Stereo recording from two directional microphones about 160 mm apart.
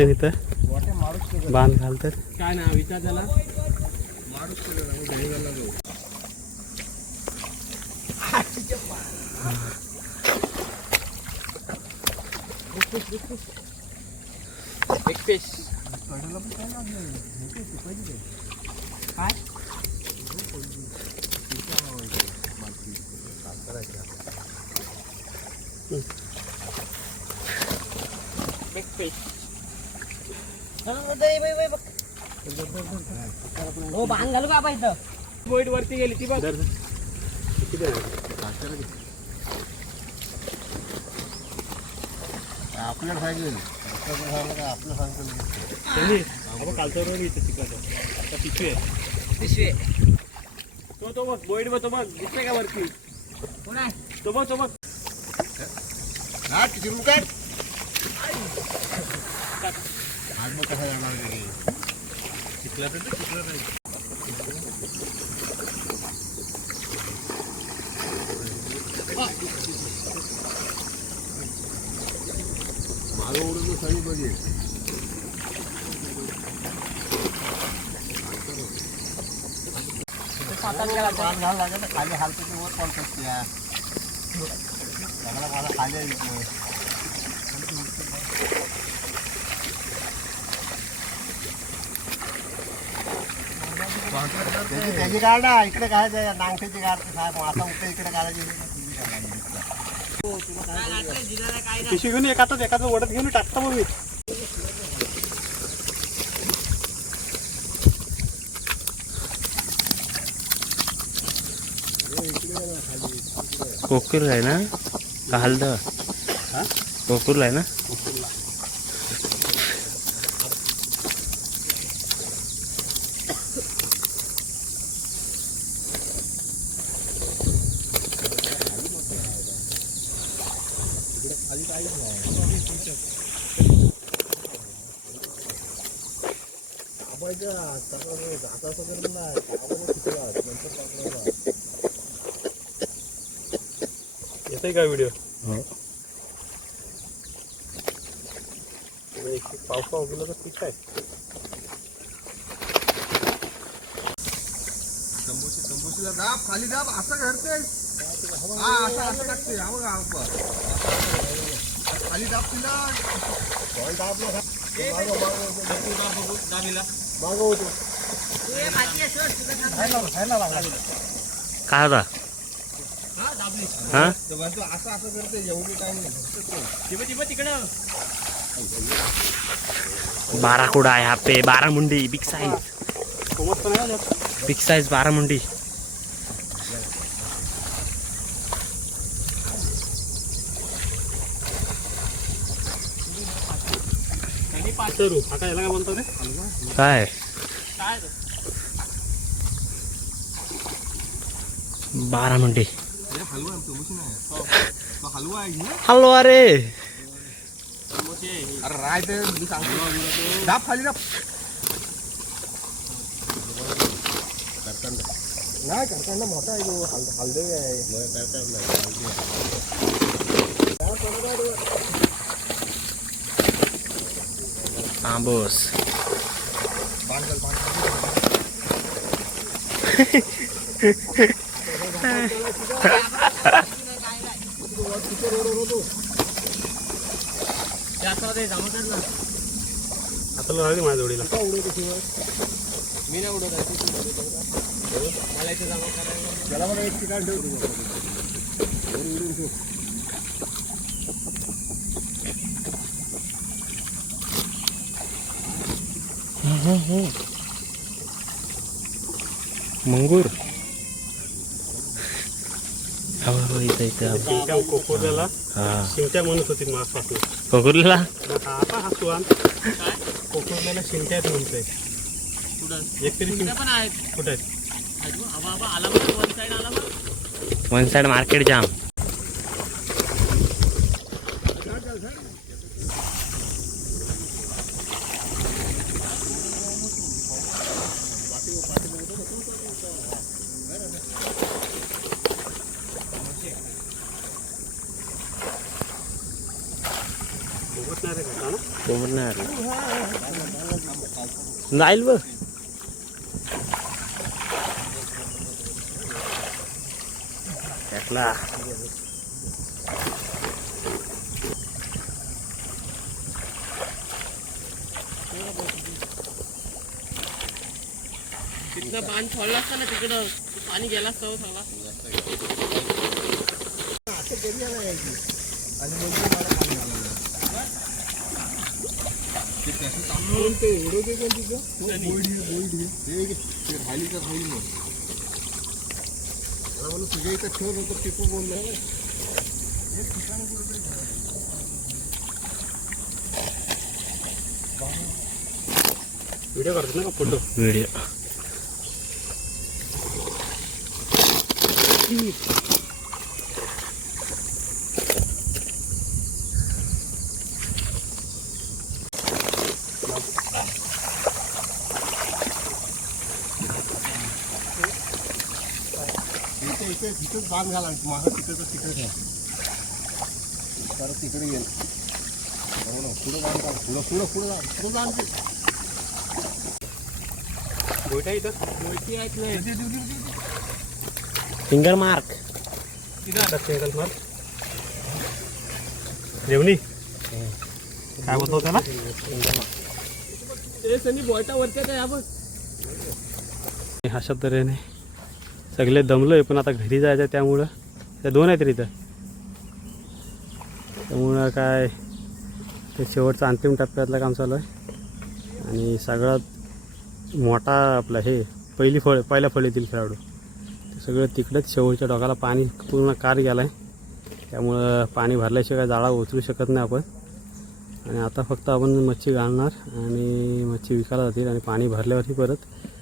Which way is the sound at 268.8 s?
5° right (ahead or behind).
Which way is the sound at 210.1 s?
10° left (ahead or behind).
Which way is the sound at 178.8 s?
20° left (ahead or behind).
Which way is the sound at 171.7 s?
15° left (ahead or behind).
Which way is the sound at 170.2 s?
10° left (ahead or behind).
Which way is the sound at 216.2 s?
Centre (ahead or behind).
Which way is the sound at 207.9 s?
Centre (ahead or behind).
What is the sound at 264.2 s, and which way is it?
Speech, centre (ahead or behind).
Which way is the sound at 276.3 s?
10° left (ahead or behind).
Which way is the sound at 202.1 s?
30° left (ahead or behind).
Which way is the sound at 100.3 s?
35° left (ahead or behind).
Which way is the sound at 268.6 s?
10° right (ahead or behind).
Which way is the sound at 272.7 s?
5° left (ahead or behind).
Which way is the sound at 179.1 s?
40° left (ahead or behind).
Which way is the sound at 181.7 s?
15° left (ahead or behind).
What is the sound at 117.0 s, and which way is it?
Speech, 10° left (ahead or behind).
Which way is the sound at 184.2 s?
Centre (ahead or behind).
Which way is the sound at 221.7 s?
35° left (ahead or behind).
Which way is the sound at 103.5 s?
20° left (ahead or behind).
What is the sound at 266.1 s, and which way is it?
Speech, 5° right (ahead or behind).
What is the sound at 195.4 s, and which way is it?
Speech, 5° left (ahead or behind).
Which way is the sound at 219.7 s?
Centre (ahead or behind).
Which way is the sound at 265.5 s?
20° right (ahead or behind).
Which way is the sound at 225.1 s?
25° left (ahead or behind).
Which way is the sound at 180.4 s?
10° left (ahead or behind).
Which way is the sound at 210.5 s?
Centre (ahead or behind).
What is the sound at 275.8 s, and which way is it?
Speech, 5° right (ahead or behind).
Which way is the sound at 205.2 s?
Centre (ahead or behind).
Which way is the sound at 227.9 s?
15° left (ahead or behind).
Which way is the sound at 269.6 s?
5° left (ahead or behind).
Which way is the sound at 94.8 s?
20° right (ahead or behind).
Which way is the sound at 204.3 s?
15° left (ahead or behind).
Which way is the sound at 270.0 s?
5° right (ahead or behind).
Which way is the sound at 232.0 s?
15° left (ahead or behind).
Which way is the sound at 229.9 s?
25° left (ahead or behind).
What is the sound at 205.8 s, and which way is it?
Speech, 20° left (ahead or behind).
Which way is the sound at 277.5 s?
10° right (ahead or behind).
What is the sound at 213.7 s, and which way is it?
Insect, 5° right (ahead or behind).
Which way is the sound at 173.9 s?
15° left (ahead or behind).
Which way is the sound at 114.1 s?
15° left (ahead or behind).